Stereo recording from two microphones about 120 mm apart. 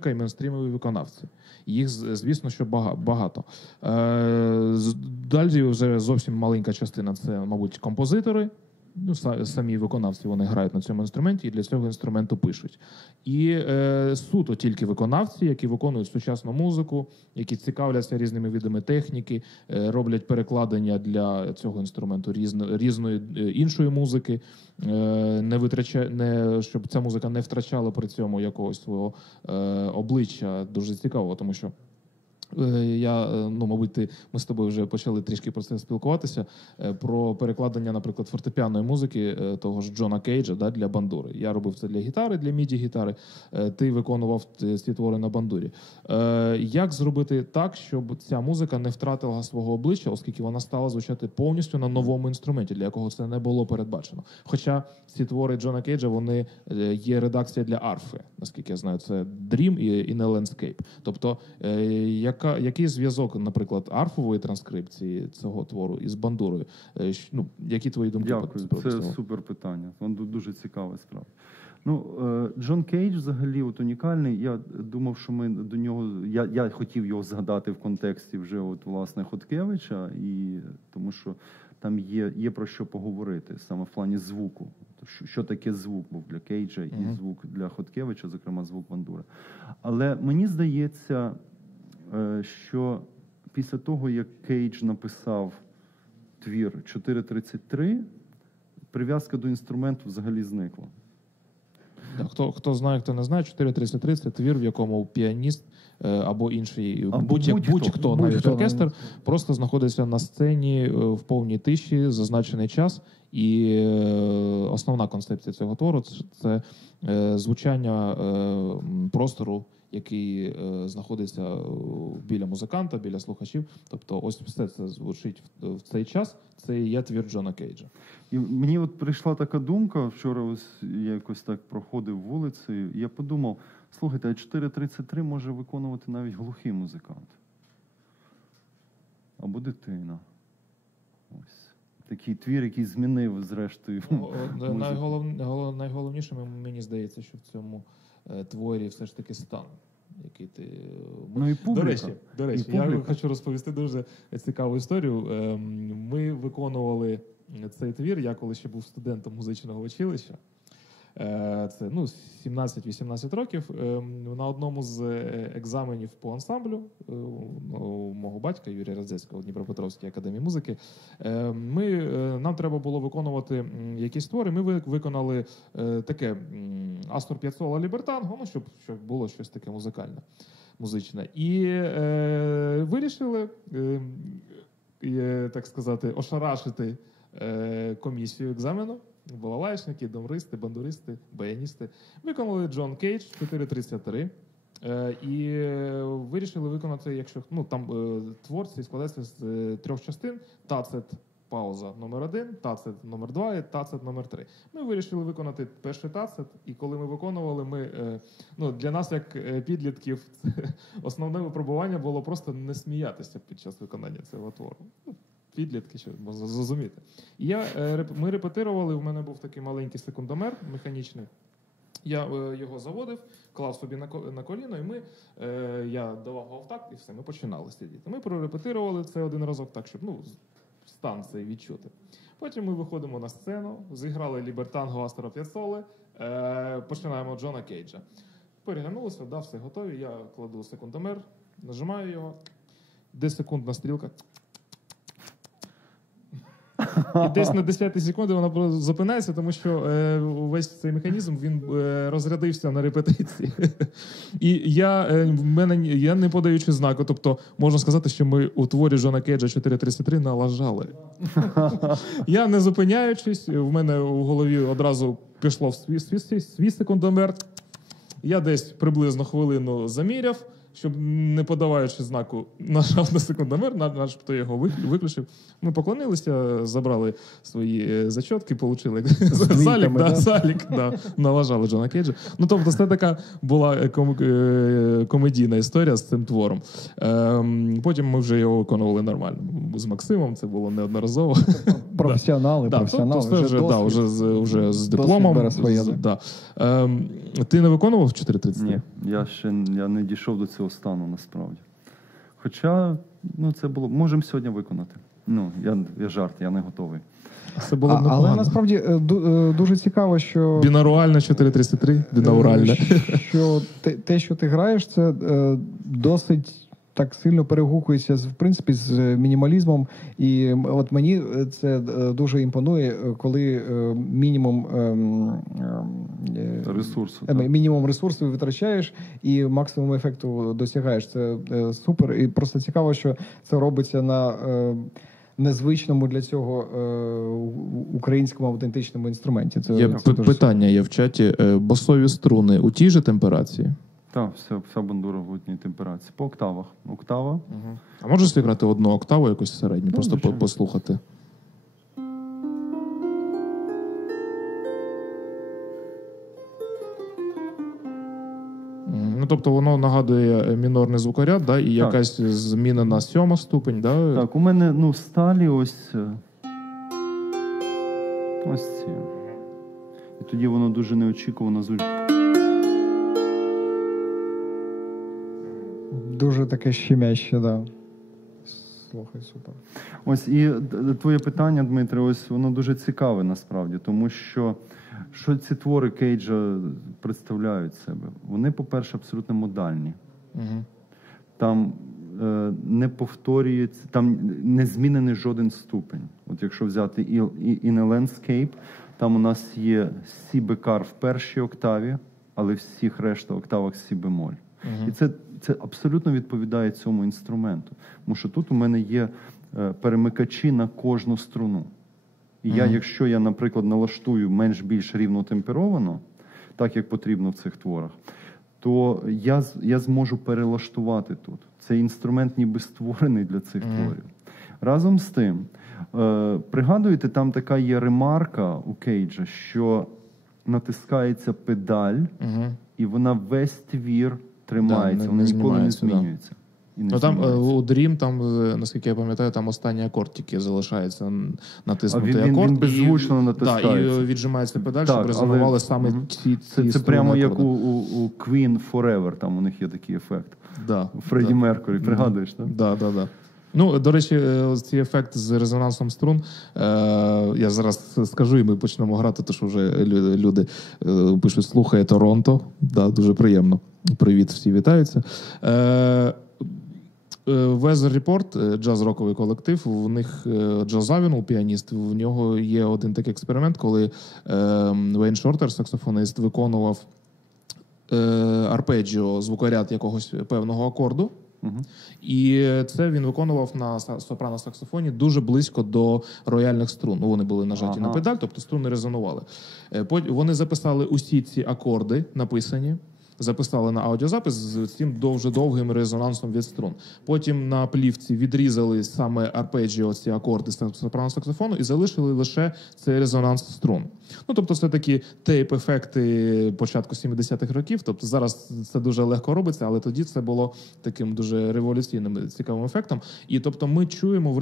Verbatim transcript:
і мейнстрімові виконавці. Їх, звісно, що багато. Далі вже зовсім маленька частина – це, мабуть, композитори. Ну, самі виконавці, вони грають на цьому інструменті і для цього інструменту пишуть. І е, суто тільки виконавці, які виконують сучасну музику, які цікавляться різними видами техніки, е, роблять перекладення для цього інструменту різно, різної е, іншої музики, е, не витрача, не, щоб ця музика не втрачала при цьому якогось свого е, обличчя. Дуже цікаво, тому що я, ну, мабуть, ти, ми з тобою вже почали трішки про це спілкуватися, про перекладення, наприклад, фортепіаної музики того ж Джона Кейджа, да, для бандури. Я робив це для гітари, для міді-гітари, ти виконував ці твори на бандурі. Як зробити так, щоб ця музика не втратила свого обличчя, оскільки вона стала звучати повністю на новому інструменті, для якого це не було передбачено? Хоча ці твори Джона Кейджа, вони є редакція для арфи, наскільки я знаю, це Dream і не Landscape. Тобто, як який зв'язок, наприклад, арфової транскрипції цього твору із бандурою? Ну, які твої думки? Дякую, це супер питання. Воно дуже цікаве справа. Ну, Джон Кейдж взагалі от унікальний. Я думав, що ми до нього, я, я хотів його згадати в контексті вже от, власне, Хоткевича, і тому що там є, є про що поговорити, саме в плані звуку. Що, що таке звук був для Кейджа і uh-huh. звук для Хоткевича, зокрема звук бандури. Але мені здається, що після того, як Кейдж написав твір чотири тридцять три, прив'язка до інструменту взагалі зникла. Хто, хто знає, хто не знає, чотири тридцять три – це твір, в якому піаніст або інший, або будь-хто, будь-хто, навіть будь-хто. оркестр, просто знаходиться на сцені в повній тиші, зазначений час. І основна концепція цього твору – це звучання простору, який знаходиться біля музиканта, біля слухачів. Тобто ось все це звучить в цей час. Це є твір Джона Кейджа. І мені от прийшла така думка, вчора ось я якось так проходив вулицею, і я подумав, слухайте, а чотири тридцять три може виконувати навіть глухий музикант. Або дитина. Ось. Такий твір, який змінив, зрештою. Найголов... Найголовніше, мені здається, що в цьому творі все ж таки стан, який ти... Ну і публіка. До речі, до речі я хочу розповісти дуже цікаву історію. Ми виконували цей твір, я коли ще був студентом музичного училища. Це, ну, сімнадцять-вісімнадцять років. На одному з екзаменів по ансамблю у мого батька Юрія Радзецького у Дніпропетровській академії музики ми, нам треба було виконувати якісь твори. Ми виконали таке Астор П'яццола Лібертанго, ну, щоб, щоб було щось таке музикальне, музичне. І е, вирішили, е, так сказати, ошарашити е, комісію екзамену. Балалайшники, домристи, бандуристи, баяністи. Виконали Джон Кейдж чотири тридцять три. Е, і вирішили виконати, якщо, ну, там е, творці складаються з е, трьох частин. Тацет, пауза номер один, тацет номер два і тацет номер три. Ми вирішили виконати перший тацет, і коли ми виконували, ми, е, ну, для нас, як підлітків, основне випробування було просто не сміятися під час виконання цього твору. Підлітки, що можна зрозуміти. І я, ми репетирували, у мене був такий маленький секундомер механічний. Я його заводив, клав собі на коліно, і ми, я давав говтак, і все, ми починали сидіти. Ми прорепетирували це один разок так, щоб, ну, стан цей відчути. Потім ми виходимо на сцену, зіграли Лібертанго Астора П'яццоли, починаємо Джона Кейджа. Переглянулися, да, все готові, я кладу секундомер, нажимаю його, десятисекундна стрілка. І десь на десятій секунді вона зупинається, тому що е, весь цей механізм, він е, розрядився на репетиції. І я, е, мене, я не подаючи знаку, тобто можна сказати, що ми у творі Джона Кейджа чотири тридцять три налажали. Я не зупиняючись, в мене у голові одразу пішло в свій, свій, свій секундомер, Я десь приблизно хвилину заміряв, щоб, не подаваючи знаку, нажав на секундомер, начебто його виключив. Ми поклонилися, забрали свої зачотки, отримали залік, да, залік да, налажали Джона Кейджа. Ну, тобто, це така була комедійна історія з цим твором. Потім ми вже його виконували нормально. З Максимом, це було неодноразово. Професіонали, да, професіонали. Тобто, вже, вже, да, вже, з, вже з дипломом. З, да. Ти не виконував чотири тридцять? Ні, я ще я не дійшов до цього стану, насправді. Хоча, ну, це було... Можемо сьогодні виконати. Ну, я, я жарт, я не готовий. Це було а, але насправді дуже цікаво, що... Бінаруальне чотири тридцять три, бінауральне. Що те, те, що ти граєш, це е, досить так сильно перегукується, в принципі, з мінімалізмом. І от мені це дуже імпонує, коли мінімум ресурсу, мінімум ресурсу витрачаєш і максимум ефекту досягаєш. Це супер. І просто цікаво, що це робиться на незвичному для цього українському автентичному інструменті. Це, є це питання дуже... є в чаті. Басові струни у тій же темперації? Так, вся, вся бандура в одній темперації. По октавах. Октава. Угу. А можеш зіграти одну октаву якусь середню? Ну, просто по- послухати. Ну, тобто воно нагадує мінорний звукоряд, да? І так. Якась змінена сьома ступень, да? Так, у мене, ну, сталі ось ось ці. І тоді воно дуже неочікувано звучить. Дуже таке щемяще, да. Слухай, супер. Ось і твоє питання, Дмитре, ось воно дуже цікаве насправді, тому що що ці твори Кейджа представляють себе? Вони, по-перше, абсолютно модальні. Угу. Там е, не повторюється, там не змінений жоден ступень. От якщо взяти In a Landscape, там у нас є сі бекар в першій октаві, але в всіх решта октавах сі бемоль. Uh-huh. І це, це абсолютно відповідає цьому інструменту. Тому що тут у мене є е, перемикачі на кожну струну. І uh-huh. я, якщо я, наприклад, налаштую менш-більш рівнотемперовано, так як потрібно в цих творах, то я, я зможу перелаштувати тут. Цей інструмент ніби створений для цих uh-huh. творів. Разом з тим, е, пригадуєте, там така є ремарка у Кейджа, що натискається педаль, uh-huh. і вона весь твір тримається, да, вона ніколи не змінюється. І не ну, там у Dream, там, наскільки я пам'ятаю, там останній акорд тільки залишається натиснутий він, акорд. Він беззвучно натискається. Так, і віджимається педаль, так, щоб резонували саме угу. ці, ці Це, це прямо як у, у, у Queen Forever, там у них є такий ефект. Да, у Фредді да. Меркурі, пригадуєш? Так, так, так. Да. Ну, до речі, цей ефект з резонансом струн, е, я зараз скажу, і ми почнемо грати, тому що вже люди е, пишуть, слухає Торонто, да, дуже приємно. Привіт, всі вітаються. Е, Weather Report, джаз-роковий колектив, в них Джо Завінул, піаніст, в нього є один такий експеримент, коли е, Вейн Шортер, саксофонист, виконував е, арпеджіо, звукоряд якогось певного акорду. Uh-huh. І це він виконував на сопрано-саксофоні дуже близько до рояльних струн. Ну, вони були нажаті uh-huh. на педаль, тобто струни резонували. Вони записали усі ці акорди, написані, записали на аудіозапис з цим дуже довгим резонансом від струн. Потім на плівці відрізали саме арпеджіо, ці акорди з сопрано-саксофону і залишили лише цей резонанс струн. Ну, тобто це такі тейп-ефекти початку сімдесятих років. Тобто зараз це дуже легко робиться, але тоді це було таким дуже революційним, цікавим ефектом. І тобто ми чуємо в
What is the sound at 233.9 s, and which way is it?
Speech, 35° left (ahead or behind).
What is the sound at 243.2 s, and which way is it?
Tick-tock, 40° left (ahead or behind).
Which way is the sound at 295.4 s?
15° left (ahead or behind).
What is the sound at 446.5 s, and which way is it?
Speech, 10° right (ahead or behind).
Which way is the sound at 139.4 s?
15° right (ahead or behind).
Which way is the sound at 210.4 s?
40° left (ahead or behind).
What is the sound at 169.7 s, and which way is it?
Speech, 40° left (ahead or behind).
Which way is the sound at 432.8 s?
15° right (ahead or behind).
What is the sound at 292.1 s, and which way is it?
Speech, 15° left (ahead or behind).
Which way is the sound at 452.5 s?
35° left (ahead or behind).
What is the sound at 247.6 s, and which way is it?
Speech, 50° left (ahead or behind).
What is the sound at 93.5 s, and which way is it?
Speech, 15° right (ahead or behind).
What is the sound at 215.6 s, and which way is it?
Speech, 40° left (ahead or behind).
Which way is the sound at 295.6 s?
35° left (ahead or behind).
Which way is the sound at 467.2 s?
35° left (ahead or behind).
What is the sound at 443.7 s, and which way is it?
Speech, 40° left (ahead or behind).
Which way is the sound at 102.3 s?
40° left (ahead or behind).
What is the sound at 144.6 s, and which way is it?
A man's voice, 55° left (ahead or behind).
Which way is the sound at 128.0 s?
15° right (ahead or behind).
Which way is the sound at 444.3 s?
40° left (ahead or behind).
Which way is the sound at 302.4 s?
15° right (ahead or behind).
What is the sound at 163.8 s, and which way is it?
Speech, 55° left (ahead or behind).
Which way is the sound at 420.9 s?
20° right (ahead or behind).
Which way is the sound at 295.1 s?
45° left (ahead or behind).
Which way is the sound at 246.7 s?
15° right (ahead or behind).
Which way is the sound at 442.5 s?
15° right (ahead or behind).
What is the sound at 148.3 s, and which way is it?
A man's voice, 55° left (ahead or behind).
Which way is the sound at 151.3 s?
15° right (ahead or behind).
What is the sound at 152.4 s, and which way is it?
A man's voice, 55° left (ahead or behind).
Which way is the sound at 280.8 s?
35° left (ahead or behind).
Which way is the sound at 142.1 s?
15° right (ahead or behind).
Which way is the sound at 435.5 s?
40° left (ahead or behind).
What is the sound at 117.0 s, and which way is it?
Speech, 40° left (ahead or behind).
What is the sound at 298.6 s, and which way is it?
Speech, 15° right (ahead or behind).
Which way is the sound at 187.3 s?
40° left (ahead or behind).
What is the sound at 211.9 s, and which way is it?
Speech, 40° left (ahead or behind).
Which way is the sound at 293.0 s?
35° left (ahead or behind).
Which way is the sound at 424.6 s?
15° right (ahead or behind).